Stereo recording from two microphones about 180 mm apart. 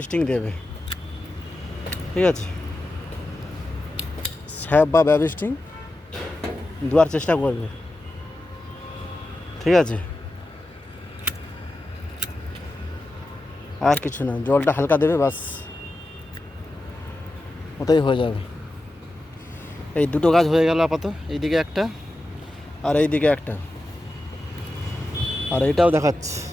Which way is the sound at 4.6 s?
10° left (ahead or behind).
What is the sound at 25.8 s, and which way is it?
A man's voice, 15° right (ahead or behind).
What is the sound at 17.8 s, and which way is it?
A man's voice, 25° left (ahead or behind).